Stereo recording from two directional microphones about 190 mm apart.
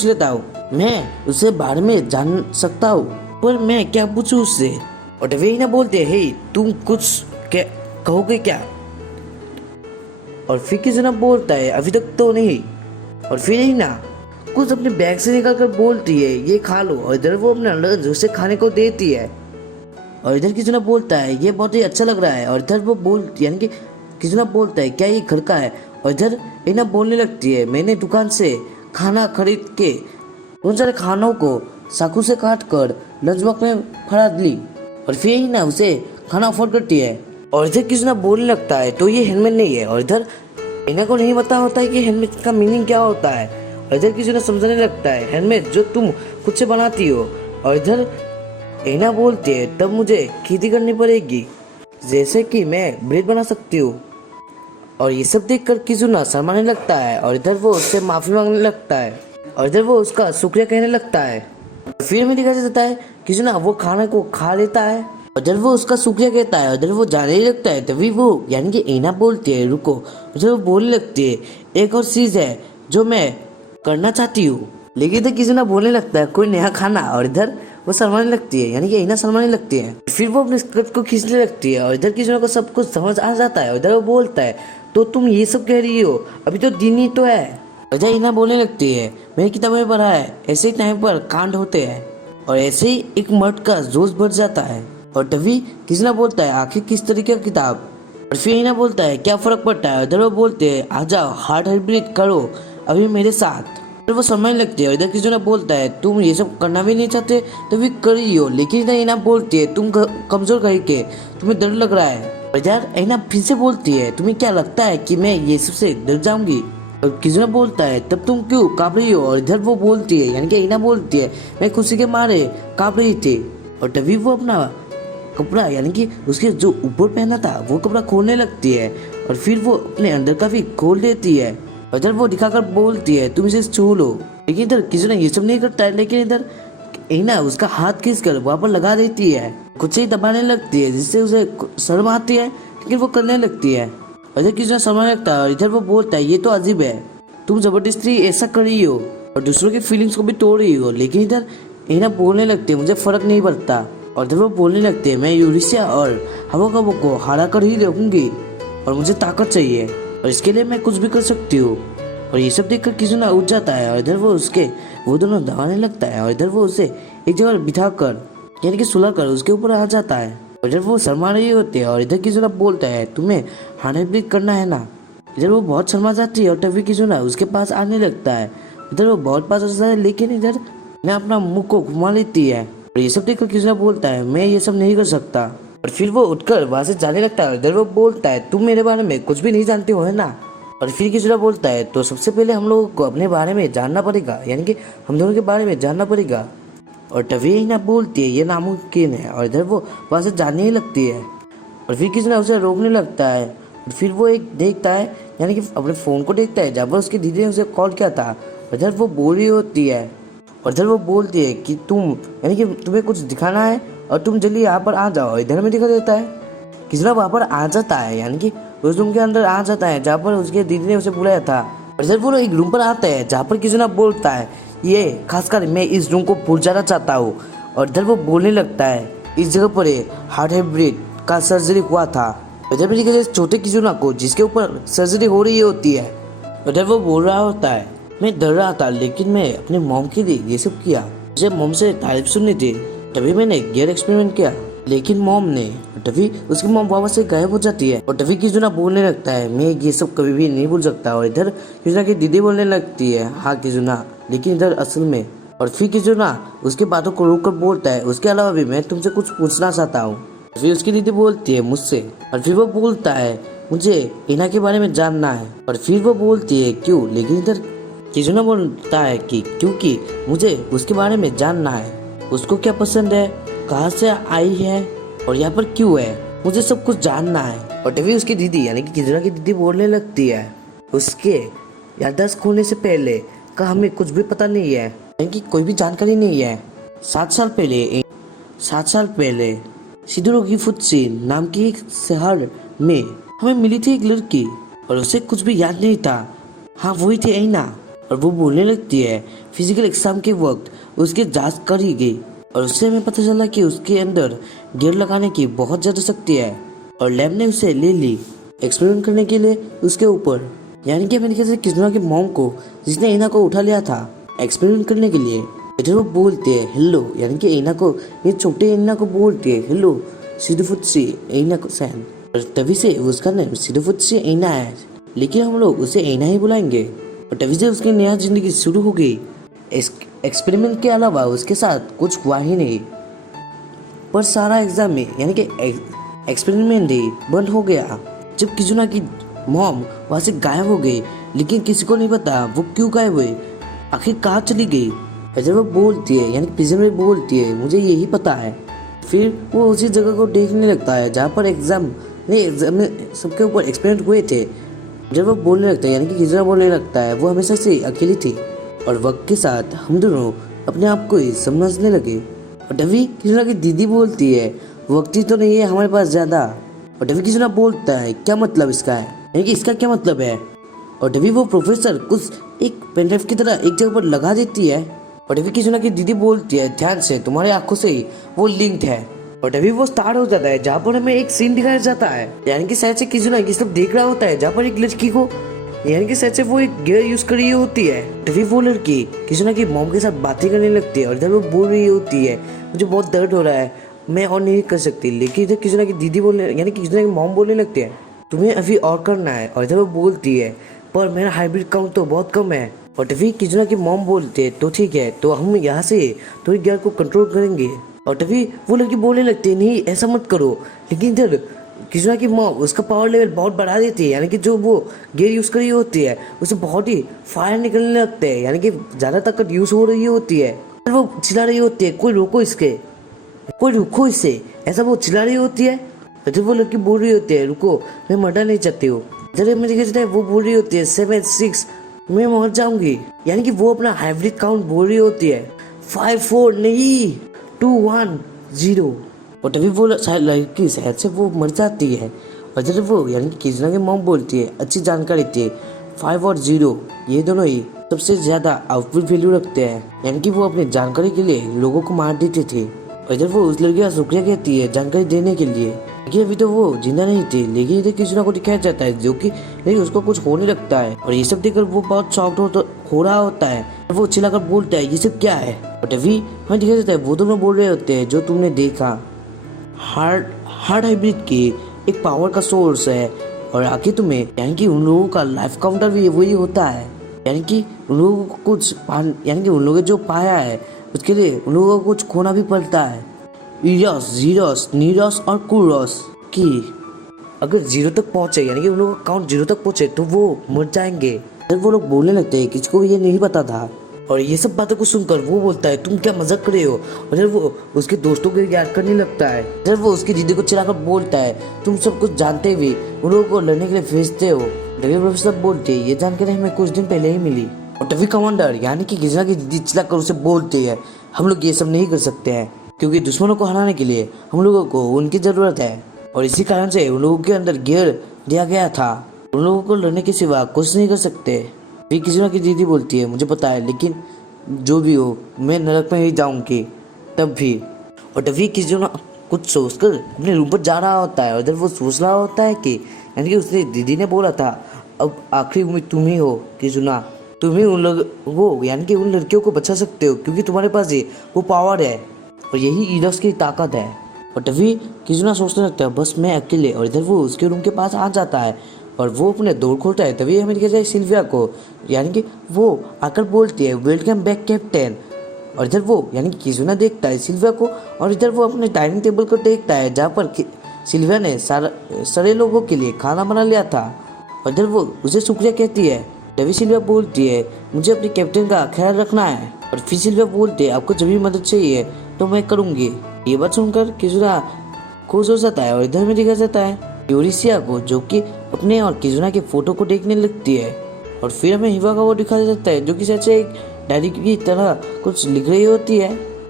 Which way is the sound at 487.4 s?
30° right (ahead or behind).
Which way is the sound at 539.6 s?
20° right (ahead or behind).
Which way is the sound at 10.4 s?
30° right (ahead or behind).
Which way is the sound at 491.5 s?
15° right (ahead or behind).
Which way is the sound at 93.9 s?
30° right (ahead or behind).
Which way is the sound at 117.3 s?
35° right (ahead or behind).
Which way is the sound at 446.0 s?
20° right (ahead or behind).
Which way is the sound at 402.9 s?
30° right (ahead or behind).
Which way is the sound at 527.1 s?
25° right (ahead or behind).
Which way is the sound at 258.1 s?
15° right (ahead or behind).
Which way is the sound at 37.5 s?
15° right (ahead or behind).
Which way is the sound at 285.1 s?
25° right (ahead or behind).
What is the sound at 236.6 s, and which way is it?
Speech, 30° right (ahead or behind).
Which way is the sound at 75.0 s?
20° right (ahead or behind).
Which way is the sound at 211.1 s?
20° right (ahead or behind).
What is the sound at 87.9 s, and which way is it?
Speech, 30° right (ahead or behind).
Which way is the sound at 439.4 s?
25° right (ahead or behind).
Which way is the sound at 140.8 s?
25° right (ahead or behind).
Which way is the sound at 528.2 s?
15° right (ahead or behind).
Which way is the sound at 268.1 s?
30° right (ahead or behind).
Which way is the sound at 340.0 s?
30° right (ahead or behind).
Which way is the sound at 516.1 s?
35° right (ahead or behind).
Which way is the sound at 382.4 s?
30° right (ahead or behind).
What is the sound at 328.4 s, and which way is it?
Speech, 35° right (ahead or behind).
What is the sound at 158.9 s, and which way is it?
A woman's voice, 35° right (ahead or behind).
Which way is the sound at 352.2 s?
20° right (ahead or behind).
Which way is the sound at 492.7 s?
15° right (ahead or behind).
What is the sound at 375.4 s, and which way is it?
Speech, 30° right (ahead or behind).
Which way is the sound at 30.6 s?
15° right (ahead or behind).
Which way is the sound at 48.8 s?
30° right (ahead or behind).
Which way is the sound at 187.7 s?
20° right (ahead or behind).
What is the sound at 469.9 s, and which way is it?
Speech, 35° right (ahead or behind).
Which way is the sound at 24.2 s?
35° right (ahead or behind).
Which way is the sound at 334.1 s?
25° right (ahead or behind).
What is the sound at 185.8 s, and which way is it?
A man's voice, 15° right (ahead or behind).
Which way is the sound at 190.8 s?
15° right (ahead or behind).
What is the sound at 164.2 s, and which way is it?
Speech, 35° right (ahead or behind).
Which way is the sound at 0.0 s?
30° right (ahead or behind).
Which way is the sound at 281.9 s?
40° right (ahead or behind).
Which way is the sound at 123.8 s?
40° right (ahead or behind).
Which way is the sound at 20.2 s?
35° right (ahead or behind).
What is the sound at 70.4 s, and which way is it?
A man's voice, 30° right (ahead or behind).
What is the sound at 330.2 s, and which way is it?
Speech, 30° right (ahead or behind).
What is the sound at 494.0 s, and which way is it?
Speech, 35° right (ahead or behind).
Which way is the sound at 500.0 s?
20° right (ahead or behind).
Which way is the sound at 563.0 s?
25° right (ahead or behind).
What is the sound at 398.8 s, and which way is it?
A man's voice, 30° right (ahead or behind).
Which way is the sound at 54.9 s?
30° right (ahead or behind).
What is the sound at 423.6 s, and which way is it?
Speech, 30° right (ahead or behind).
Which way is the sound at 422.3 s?
45° right (ahead or behind).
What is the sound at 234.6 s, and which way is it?
Speech, 20° right (ahead or behind).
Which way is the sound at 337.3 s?
20° right (ahead or behind).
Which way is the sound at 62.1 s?
30° right (ahead or behind).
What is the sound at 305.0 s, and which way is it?
Speech, 30° right (ahead or behind).